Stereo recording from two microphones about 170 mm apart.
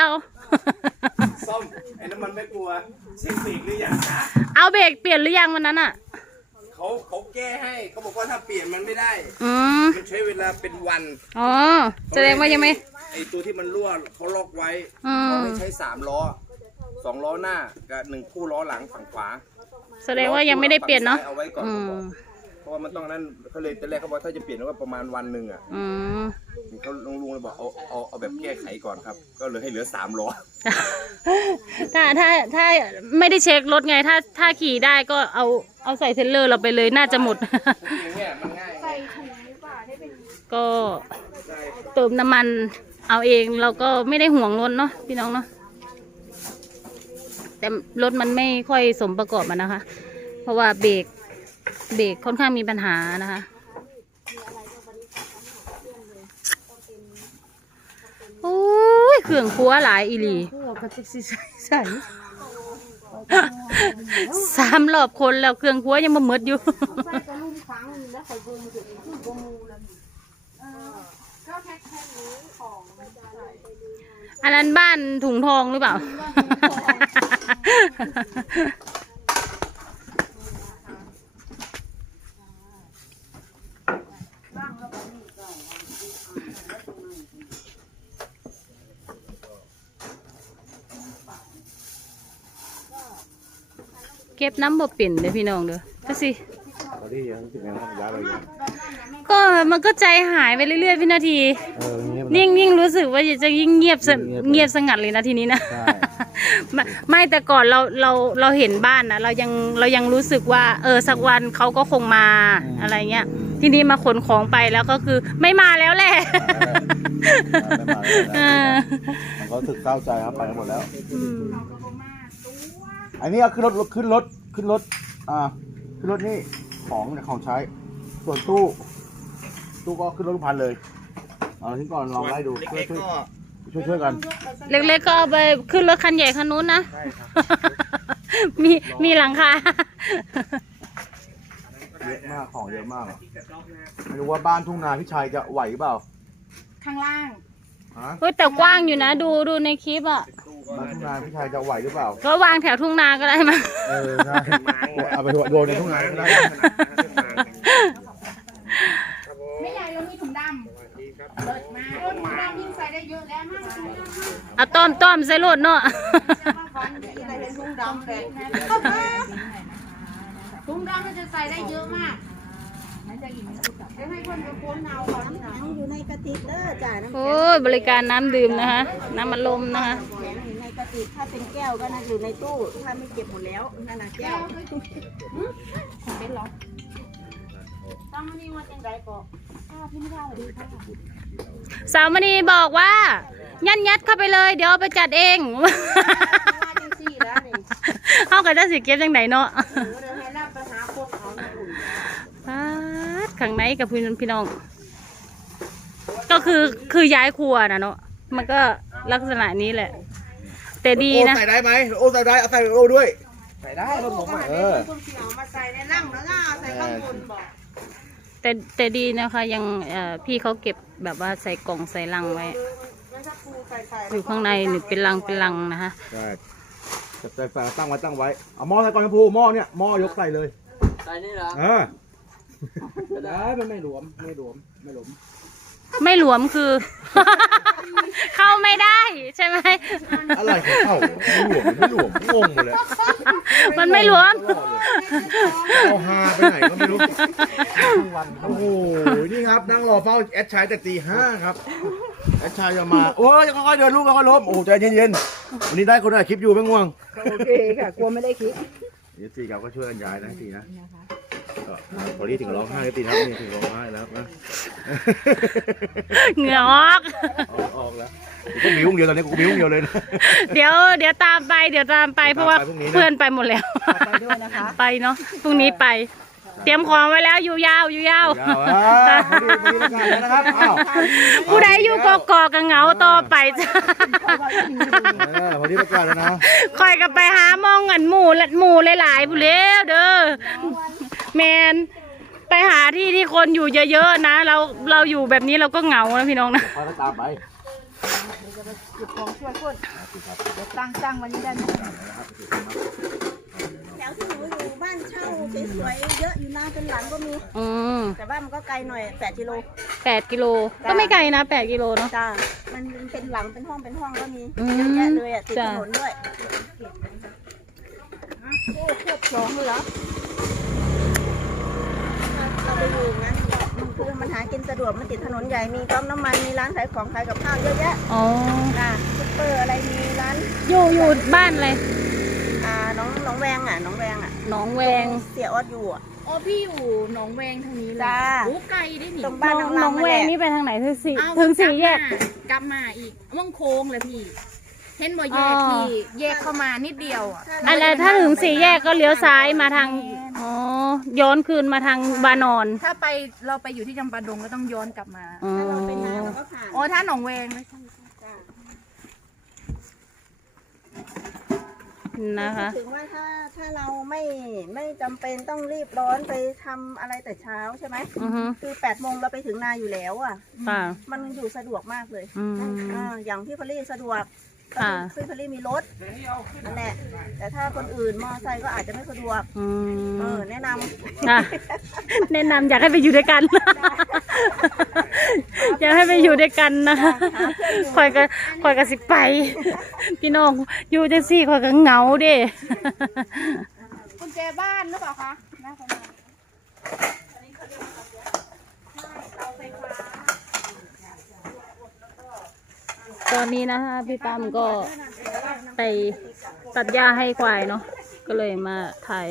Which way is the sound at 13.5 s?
85° left.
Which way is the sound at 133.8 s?
30° right (ahead or behind).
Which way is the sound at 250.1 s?
90° left.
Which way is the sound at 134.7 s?
10° left (ahead or behind).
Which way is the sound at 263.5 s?
60° left (ahead or behind).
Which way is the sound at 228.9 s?
80° left.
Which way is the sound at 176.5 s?
50° right (ahead or behind).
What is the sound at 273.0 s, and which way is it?
Speech, 5° left (ahead or behind).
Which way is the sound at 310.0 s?
10° right (ahead or behind).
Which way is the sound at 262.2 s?
80° left.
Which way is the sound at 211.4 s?
70° left (ahead or behind).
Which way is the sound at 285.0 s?
10° right (ahead or behind).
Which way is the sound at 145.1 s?
20° left (ahead or behind).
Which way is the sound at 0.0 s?
5° left (ahead or behind).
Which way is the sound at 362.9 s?
75° right (ahead or behind).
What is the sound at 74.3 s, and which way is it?
A woman's voice, 5° left (ahead or behind).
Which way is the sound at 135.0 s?
10° right (ahead or behind).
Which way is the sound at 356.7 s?
15° left (ahead or behind).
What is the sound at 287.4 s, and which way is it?
Speech, 5° right (ahead or behind).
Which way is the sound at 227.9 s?
60° left (ahead or behind).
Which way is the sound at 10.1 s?
85° left.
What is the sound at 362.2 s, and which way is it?
Speech, 5° left (ahead or behind).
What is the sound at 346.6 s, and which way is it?
A woman's voice, 5° right (ahead or behind).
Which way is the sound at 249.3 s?
90° left.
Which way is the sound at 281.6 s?
10° right (ahead or behind).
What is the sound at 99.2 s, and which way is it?
Speech, 10° left (ahead or behind).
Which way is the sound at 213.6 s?
35° left (ahead or behind).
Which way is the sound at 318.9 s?
50° left (ahead or behind).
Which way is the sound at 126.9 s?
5° right (ahead or behind).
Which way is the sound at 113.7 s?
15° left (ahead or behind).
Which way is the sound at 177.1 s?
10° left (ahead or behind).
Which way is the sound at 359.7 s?
40° right (ahead or behind).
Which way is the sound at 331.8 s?
70° right (ahead or behind).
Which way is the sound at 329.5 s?
45° right (ahead or behind).